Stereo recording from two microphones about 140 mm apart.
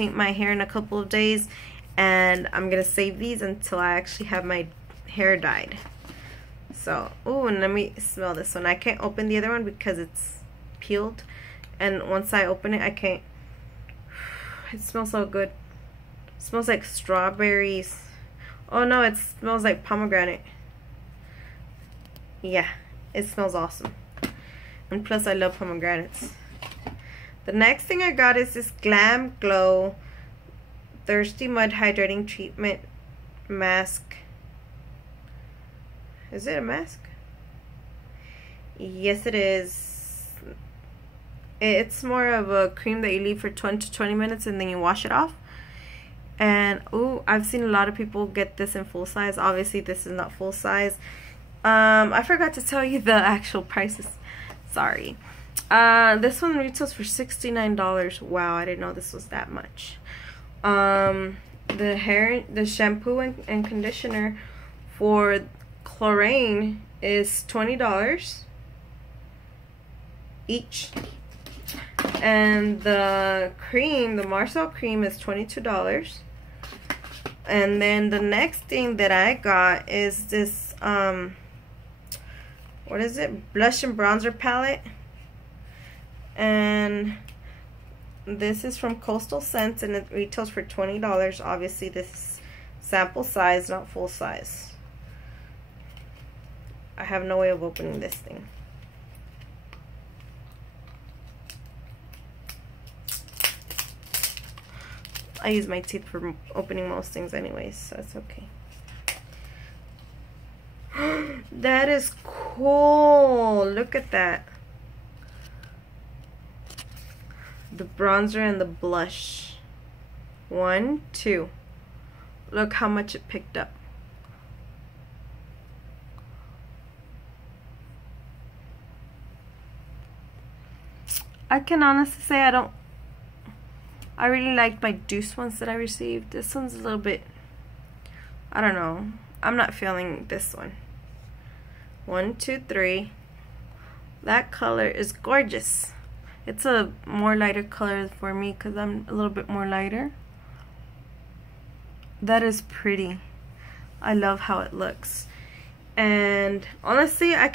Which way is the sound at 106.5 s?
15° right (ahead or behind).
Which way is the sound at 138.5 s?
Centre (ahead or behind).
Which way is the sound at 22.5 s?
5° right (ahead or behind).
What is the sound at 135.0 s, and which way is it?
Speech, centre (ahead or behind).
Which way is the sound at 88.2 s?
5° right (ahead or behind).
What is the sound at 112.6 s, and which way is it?
Babbling, 5° right (ahead or behind).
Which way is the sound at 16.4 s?
5° right (ahead or behind).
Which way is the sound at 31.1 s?
5° right (ahead or behind).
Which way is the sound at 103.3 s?
15° right (ahead or behind).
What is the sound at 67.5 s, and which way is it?
A woman's voice, 5° right (ahead or behind).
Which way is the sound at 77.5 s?
Centre (ahead or behind).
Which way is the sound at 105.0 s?
10° right (ahead or behind).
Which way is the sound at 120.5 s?
5° right (ahead or behind).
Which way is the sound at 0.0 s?
Centre (ahead or behind).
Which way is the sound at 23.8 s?
30° right (ahead or behind).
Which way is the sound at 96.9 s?
5° right (ahead or behind).